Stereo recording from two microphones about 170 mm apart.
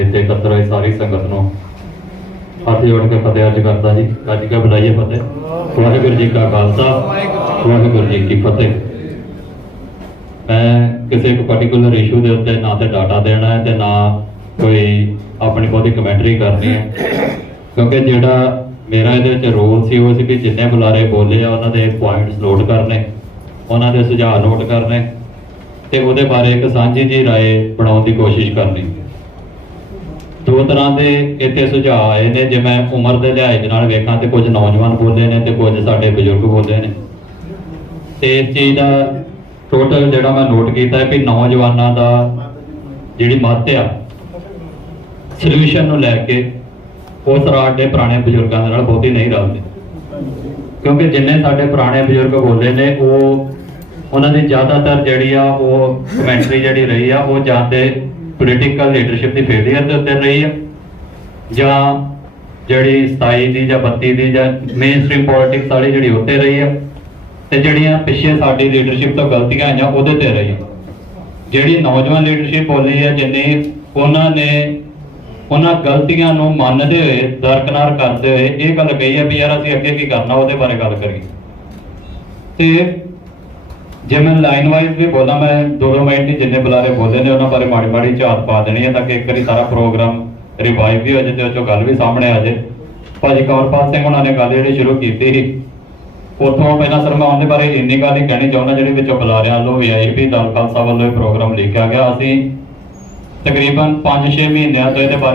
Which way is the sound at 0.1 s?
35° left (ahead or behind).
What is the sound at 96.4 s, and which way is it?
A man's voice, 40° left (ahead or behind).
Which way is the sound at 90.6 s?
40° left (ahead or behind).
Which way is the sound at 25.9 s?
40° left (ahead or behind).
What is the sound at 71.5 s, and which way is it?
A man's voice, 40° left (ahead or behind).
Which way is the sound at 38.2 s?
40° left (ahead or behind).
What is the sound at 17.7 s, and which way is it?
A man's voice, 40° left (ahead or behind).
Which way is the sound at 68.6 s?
40° left (ahead or behind).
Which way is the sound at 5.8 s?
40° left (ahead or behind).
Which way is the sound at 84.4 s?
40° left (ahead or behind).